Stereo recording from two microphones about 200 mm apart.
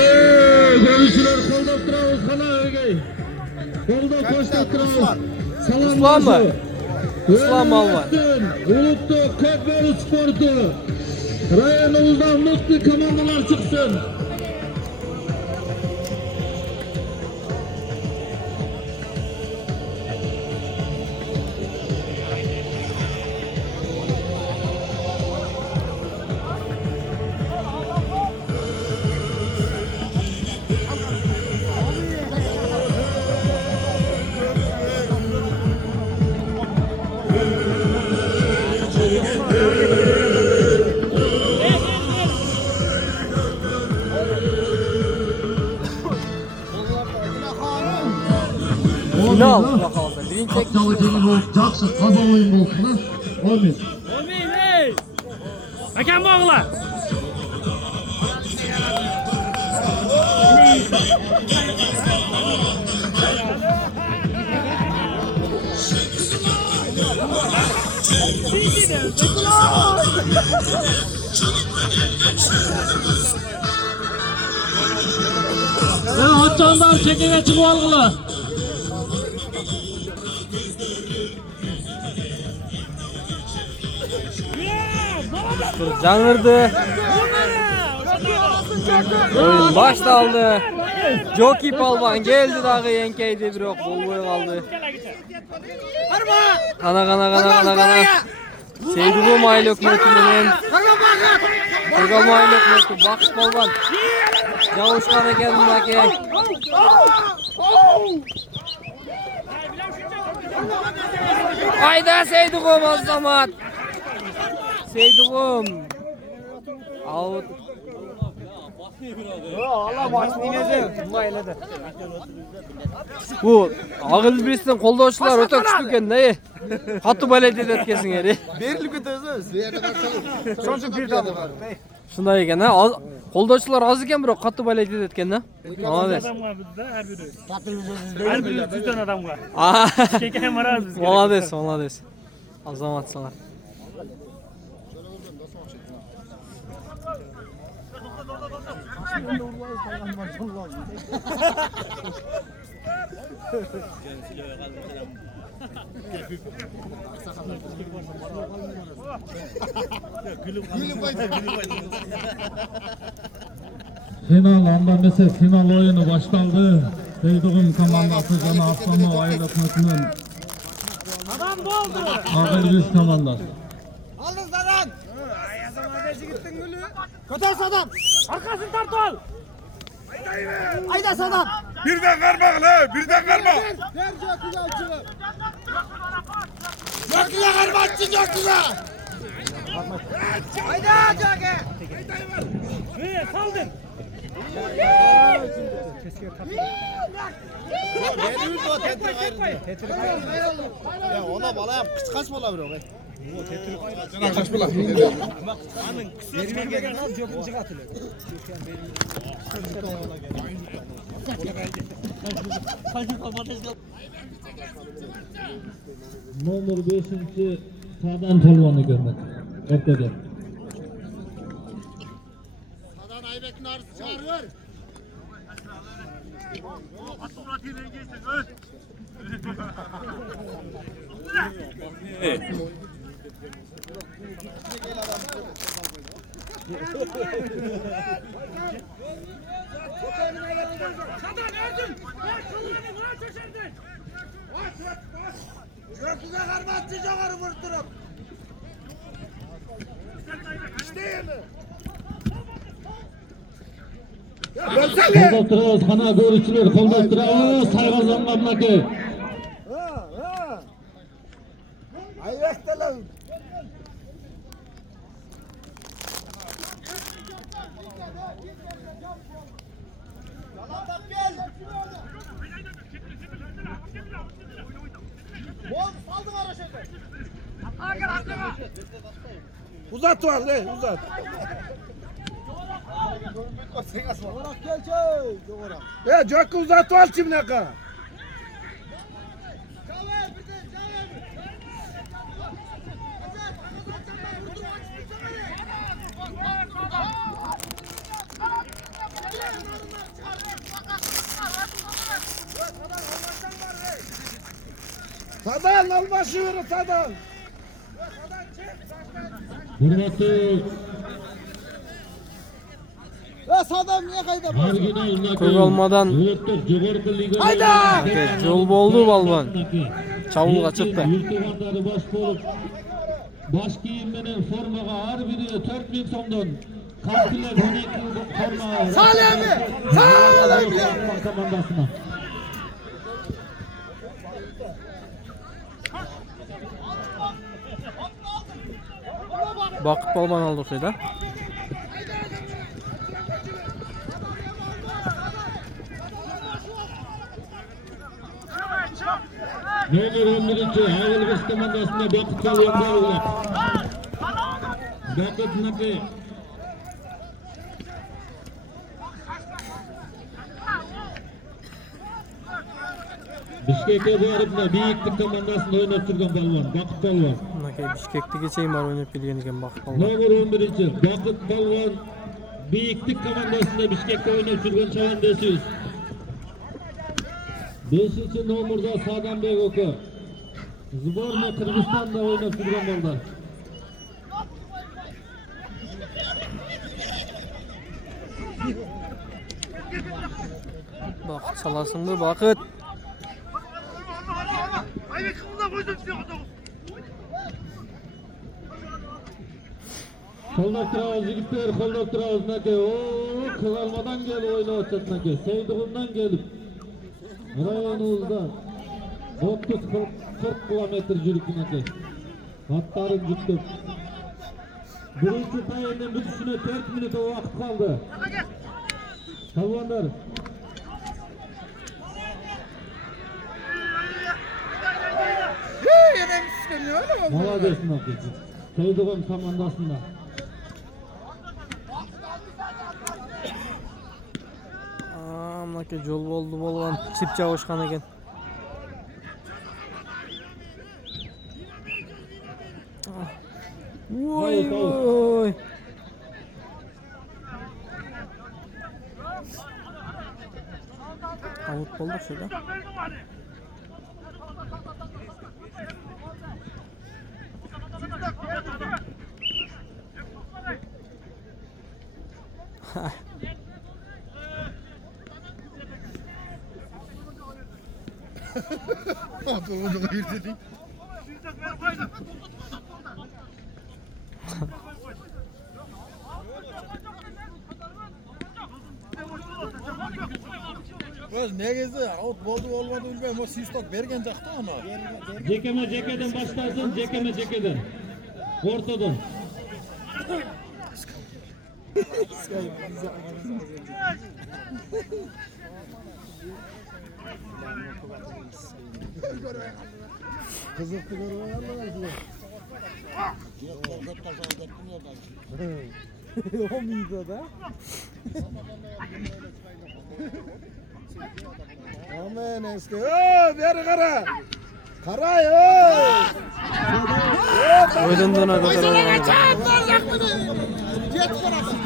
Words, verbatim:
Görüşürüz, kolda oturağız, kana ögey. Kolda koşta oturağız. Ruslan mı? Ruslan mal var. Uluttu Köpbeli sportu. Rayonumuzdan mutlu komandalar çıksın. Final bakalım. Birinci tek final. Жақсы, таза ойын болсын. Amin. Amin, ey. Hakem bağla. Ya atçanlar çekene çıkıp algıla. Жаңырды. Oyun başlandı. Jockey palvan geldi dağı yenkeydi bir ok bolboy kaldı. Kana kana kana kana kana. Seydugu maylok mötünün. Seydugu maylok mötü bakış palvan. Javuşkan eken bake. Ayda Seydugu mazzamat. Seydugum. Out. Allah maçını yemeyecek. Bunlar eyledi. Bu Ağıl Birisi'nin koldaşçılar öte küçükken neyi? Katı baleti de etkesin yeri. Berilip ötözüz. Şonçuk bir tadı var. Şunday eken ha. Koldaşçılar az iken bırak katı baleti de etken ne? Ama des. Her biri tüten adam var. Çekeyim var az biz. Molades, molades. Azamat sana. Final anda mesela final oyunu başlandı. Seydugum komandası Cana Aslanlı Aile Hükümeti'nin adam doldu. Ağır Birisi komandası. Aldın zaten. Köters adam. Arkasını tart ol. Aydas adam. Birden verme lan, birden verme. Ver Jockey'e açılır. Jockey'e karmatçı Jockey'e. Hayda Jockey. Hey, saldın. Ya ona bala yap, kaç bala bro. Bu tetrik ayıracağına kaç bala. Bak, anın kısmına gelen az Jockey çıkartılıyor. Nomor beşinci Sadan Polvan'ı görmek. Ortada. Sadan Aybek'in arısı çağırıyor. Evet. Sadan öldün! Ver kılını buna çeşerdin! Bas bas bas! Jockey'e karmatçı Jockey'ı vurdurup! İşte mi? Koldottırağız, kana görüşçüler, koldottırağız, saygazanlarına ki! Ahí está la... Uzat var ne? Uzat. Doğrak gel çay. Doğrak. Ya Jokka uzat var çimnaka. Tadan albaşı yürü tadan. Hürmetli. Ya sadam niye kayda bu? Ko'rolmadan hayda! Yol boldu balban. Çavulga çıktı. Yurttuğanları baş bolup baş kiyim menen formaga har biri dört ming so'mdan kalkiler on iki forma. Salih abi! Salih abi! Bakıp balban aldı şeyden. Numar on birinci Ağılgız komandasında Bakıp balban aldı. Bakıp napi. Bishkek'e barıp Biyiklik komandasında oynap turgan balban. Bakıp balban. Bishkek'te geçeyim var oynayıp bilgen eken Bakıp balban. Numar on birinci Bakıp balban Biyiklik komandasında Bishkek'te oynayıp turgan çavan desiyiz. beşinci nomurda Sadanbek Oku. Zborna Kırgızistan'da oynayıp turgan balban. Bakıt salasın mı Bakıt? Koldak turağız yigitler, koldak turağız nake. Ooo, Kıvalmadan gelip oynayacak nake. Seyduğundan gelip rayonumuzdan otuz kırk kilometre yürüp nake. Hatlarım cüktüm. Birinci payının bütüşüne dört minut o vakit kaldı. Kalvanlar. Молодец, Макич. Seyduğun komandasında. Aa, Makich yol boldu bolgan çipçe koşkan eken. Oy oy. Out boldu şurada. Onu da yürüdük. Öz ne gezi? Out boldu olmadı bilmem. O sistok bergen jaktı ama. Cekeme cekeden başlarsın. Cekeme cekeden. Ortadan. Kızıktı görüyor musun? Yok, korkut taşa etmiyor da. O muydu da? Aman eski. Oo, beri kara. Karay oo. Oyundan kadar. Jet parası.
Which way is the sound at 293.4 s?
60° right (ahead or behind).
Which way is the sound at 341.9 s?
50° right (ahead or behind).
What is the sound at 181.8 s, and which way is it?
Speech, 55° left (ahead or behind).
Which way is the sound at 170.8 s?
10° right (ahead or behind).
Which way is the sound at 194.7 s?
55° right (ahead or behind).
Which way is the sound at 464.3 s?
30° left (ahead or behind).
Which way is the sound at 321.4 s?
25° left (ahead or behind).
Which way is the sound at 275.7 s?
40° right (ahead or behind).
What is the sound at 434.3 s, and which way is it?
Chop, 75° left (ahead or behind).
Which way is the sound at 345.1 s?
60° right (ahead or behind).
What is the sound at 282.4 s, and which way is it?
Vehicle, 35° right (ahead or behind).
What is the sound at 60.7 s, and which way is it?
Music, 35° left (ahead or behind).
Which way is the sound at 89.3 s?
15° left (ahead or behind).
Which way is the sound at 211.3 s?
50° right (ahead or behind).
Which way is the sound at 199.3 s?
55° right (ahead or behind).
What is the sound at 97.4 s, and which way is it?
Speech, 30° left (ahead or behind).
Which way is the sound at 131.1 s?
25° right (ahead or behind).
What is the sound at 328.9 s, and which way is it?
A man's voice, 55° right (ahead or behind).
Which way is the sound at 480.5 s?
Centre (ahead or behind).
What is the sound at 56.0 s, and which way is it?
Speech, 65° left (ahead or behind).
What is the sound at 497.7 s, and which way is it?
Speech, 5° left (ahead or behind).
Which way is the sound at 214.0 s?
45° left (ahead or behind).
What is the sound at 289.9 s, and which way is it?
Vehicle, 55° right (ahead or behind).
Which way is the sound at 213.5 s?
30° right (ahead or behind).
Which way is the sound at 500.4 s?
10° left (ahead or behind).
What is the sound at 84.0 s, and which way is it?
Music, 30° left (ahead or behind).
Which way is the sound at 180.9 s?
15° left (ahead or behind).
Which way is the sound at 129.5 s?
55° right (ahead or behind).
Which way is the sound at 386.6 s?
35° right (ahead or behind).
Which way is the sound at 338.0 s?
30° right (ahead or behind).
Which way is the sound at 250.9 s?
30° left (ahead or behind).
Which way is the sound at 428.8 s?
Centre (ahead or behind).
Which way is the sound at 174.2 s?
35° right (ahead or behind).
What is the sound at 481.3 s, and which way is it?
Speech, 45° right (ahead or behind).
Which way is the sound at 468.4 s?
50° right (ahead or behind).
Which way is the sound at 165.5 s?
45° left (ahead or behind).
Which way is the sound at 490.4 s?
50° right (ahead or behind).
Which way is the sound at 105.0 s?
75° left (ahead or behind).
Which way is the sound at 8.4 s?
75° left (ahead or behind).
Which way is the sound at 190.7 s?
60° right (ahead or behind).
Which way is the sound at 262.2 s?
15° right (ahead or behind).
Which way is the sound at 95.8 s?
55° left (ahead or behind).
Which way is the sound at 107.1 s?
65° left (ahead or behind).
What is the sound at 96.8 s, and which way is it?
A man's voice, 5° left (ahead or behind).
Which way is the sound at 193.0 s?
55° right (ahead or behind).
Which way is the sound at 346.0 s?
45° right (ahead or behind).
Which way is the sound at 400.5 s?
Centre (ahead or behind).